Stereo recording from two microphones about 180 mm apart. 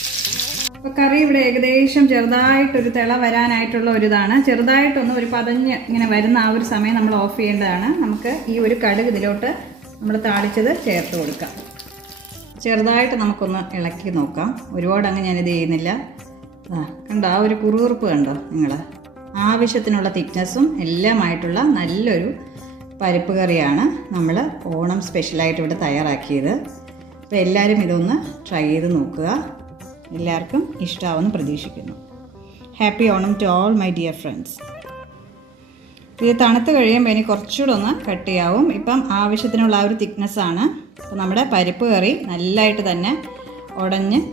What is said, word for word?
അപ്പോൾ കറി ഇവിടെ ഏകദേശം ചെറുതായിട്ടൊരു തിള വരാനായിട്ടുള്ള ഒരിതാണ്. ചെറുതായിട്ടൊന്ന് ഒരു പതഞ്ഞ് ഇങ്ങനെ വരുന്ന ആ ഒരു സമയം നമ്മൾ ഓഫ് ചെയ്യേണ്ടതാണ്. നമുക്ക് ഈ ഒരു കടുക് ഇതിലോട്ട് നമ്മൾ താളിച്ചത് ചേർത്ത് കൊടുക്കാം. ചെറുതായിട്ട് നമുക്കൊന്ന് ഇളക്കി നോക്കാം. ഒരുപാട് അങ്ങ് ഞാനിത് ചെയ്യുന്നില്ല. ആ കണ്ടോ, ആ ഒരു കുറുകുറുപ്പ് കണ്ടോ നിങ്ങൾ? ആവശ്യത്തിനുള്ള തിക്നെസ്സും എല്ലാമായിട്ടുള്ള നല്ലൊരു പരിപ്പ് കറിയാണ് നമ്മൾ ഓണം സ്പെഷ്യലായിട്ട് ഇവിടെ തയ്യാറാക്കിയത്. അപ്പോൾ എല്ലാവരും ഇതൊന്ന് ട്രൈ ചെയ്ത് നോക്കുക. എല്ലാവർക്കും ഇഷ്ടമാവുമെന്ന് പ്രതീക്ഷിക്കുന്നു. Happy Onam to all my dear friends. ഇത് തണുത്ത് കഴിയുമ്പോൾ ഇനി കുറച്ചുകൂടെ ഒന്ന് കട്ടിയാവും. ഇപ്പം ആവശ്യത്തിനുള്ള ആ ഒരു തിക്നെസ്സാണ്. അപ്പോൾ നമ്മുടെ പരിപ്പ് കറി നല്ലതായിട്ട് തന്നെ ഉടഞ്ഞ്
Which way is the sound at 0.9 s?
65° right (ahead or behind).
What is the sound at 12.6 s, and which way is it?
Speech, 45° right (ahead or behind).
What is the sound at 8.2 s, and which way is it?
Speech, 55° right (ahead or behind).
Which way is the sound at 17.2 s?
45° right (ahead or behind).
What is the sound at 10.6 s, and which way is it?
Speech, 55° right (ahead or behind).